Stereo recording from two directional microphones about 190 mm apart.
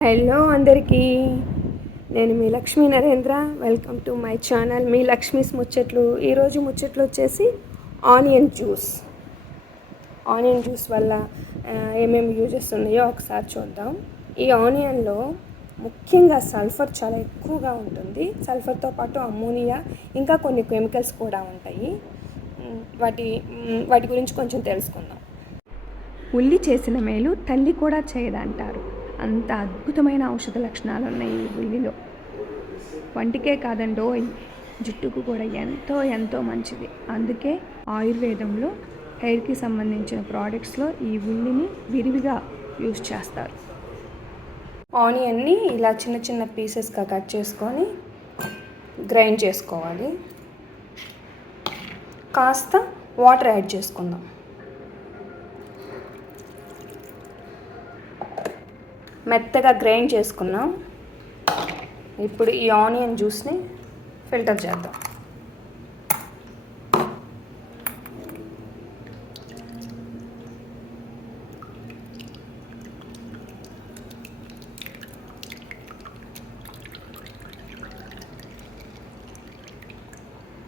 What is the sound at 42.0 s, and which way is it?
A woman's voice, centre (ahead or behind).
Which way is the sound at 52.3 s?
15° right (ahead or behind).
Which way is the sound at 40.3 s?
Centre (ahead or behind).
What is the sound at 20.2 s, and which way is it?
A woman's voice, 10° right (ahead or behind).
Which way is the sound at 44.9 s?
15° right (ahead or behind).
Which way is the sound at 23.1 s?
10° right (ahead or behind).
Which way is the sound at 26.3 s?
5° right (ahead or behind).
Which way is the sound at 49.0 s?
20° right (ahead or behind).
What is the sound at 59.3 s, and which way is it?
A woman's voice, 10° right (ahead or behind).